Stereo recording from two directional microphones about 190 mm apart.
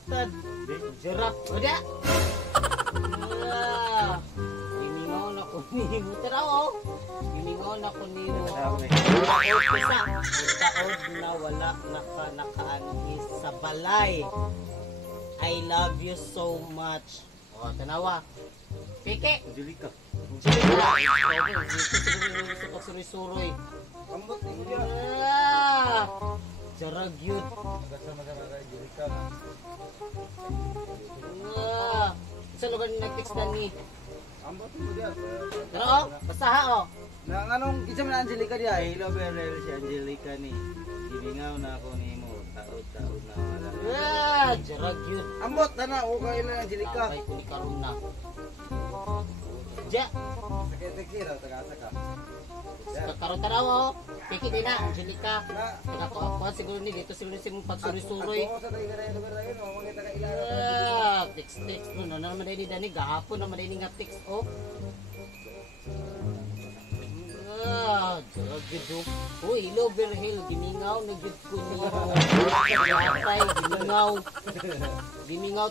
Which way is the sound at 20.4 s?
Centre (ahead or behind).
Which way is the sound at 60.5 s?
20° left (ahead or behind).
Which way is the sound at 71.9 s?
Centre (ahead or behind).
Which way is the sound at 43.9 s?
15° left (ahead or behind).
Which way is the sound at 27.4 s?
Centre (ahead or behind).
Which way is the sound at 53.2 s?
20° left (ahead or behind).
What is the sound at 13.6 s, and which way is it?
Speech, 20° left (ahead or behind).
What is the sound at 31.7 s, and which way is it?
Speech, 20° left (ahead or behind).